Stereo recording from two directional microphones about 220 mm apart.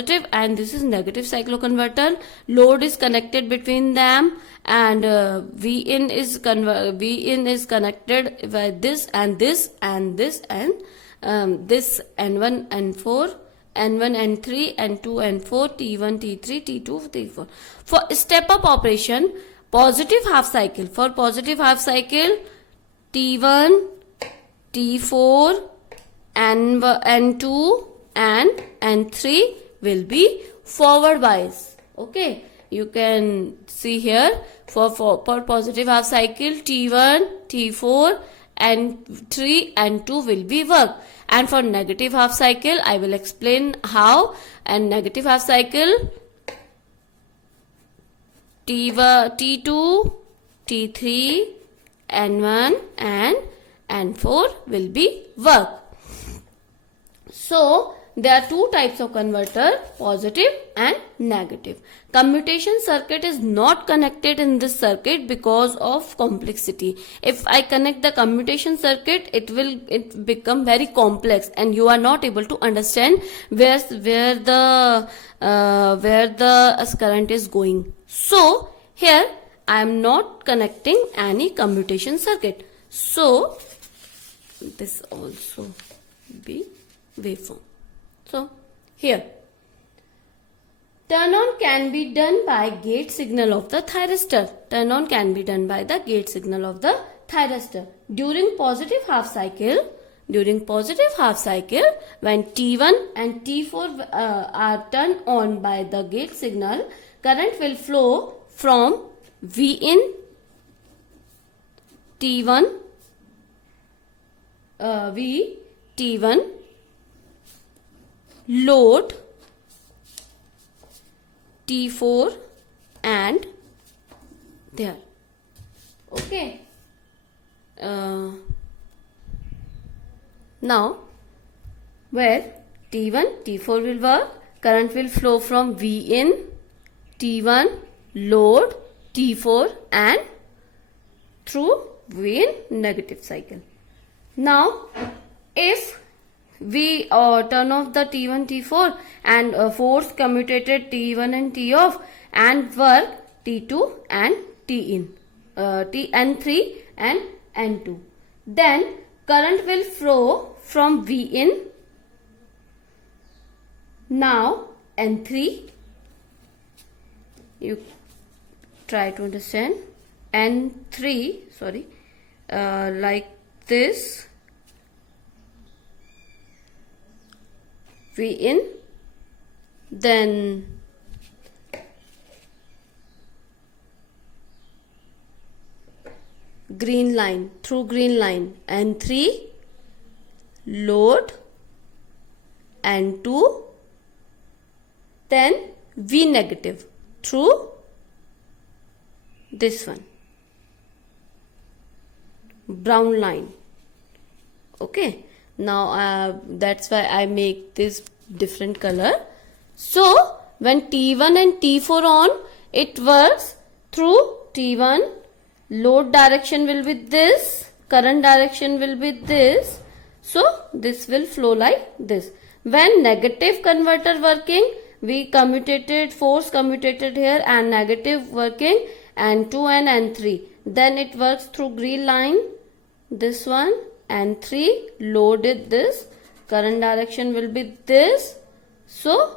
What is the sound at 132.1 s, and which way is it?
A woman's voice, 40° left (ahead or behind).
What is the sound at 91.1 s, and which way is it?
A woman's voice, 35° left (ahead or behind).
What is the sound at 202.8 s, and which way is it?
Speech, 35° left (ahead or behind).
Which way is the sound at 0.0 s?
50° left (ahead or behind).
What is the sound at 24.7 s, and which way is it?
A woman's voice, 50° left (ahead or behind).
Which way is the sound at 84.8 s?
50° left (ahead or behind).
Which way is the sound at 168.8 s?
35° left (ahead or behind).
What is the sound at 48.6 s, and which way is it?
Speech, 50° left (ahead or behind).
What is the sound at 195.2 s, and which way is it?
A woman's voice, 35° left (ahead or behind).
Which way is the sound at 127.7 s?
45° left (ahead or behind).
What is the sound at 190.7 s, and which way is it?
A woman's voice, 35° left (ahead or behind).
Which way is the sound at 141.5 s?
35° left (ahead or behind).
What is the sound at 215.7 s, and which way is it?
A woman's voice, 30° left (ahead or behind).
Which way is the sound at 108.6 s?
45° left (ahead or behind).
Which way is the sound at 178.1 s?
40° left (ahead or behind).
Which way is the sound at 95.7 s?
50° left (ahead or behind).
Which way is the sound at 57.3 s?
40° left (ahead or behind).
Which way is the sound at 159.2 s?
30° left (ahead or behind).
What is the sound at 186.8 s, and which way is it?
A woman's voice, 35° left (ahead or behind).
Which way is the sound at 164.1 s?
35° left (ahead or behind).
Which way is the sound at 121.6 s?
50° left (ahead or behind).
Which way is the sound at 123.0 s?
50° left (ahead or behind).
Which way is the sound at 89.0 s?
45° left (ahead or behind).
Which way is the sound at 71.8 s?
50° left (ahead or behind).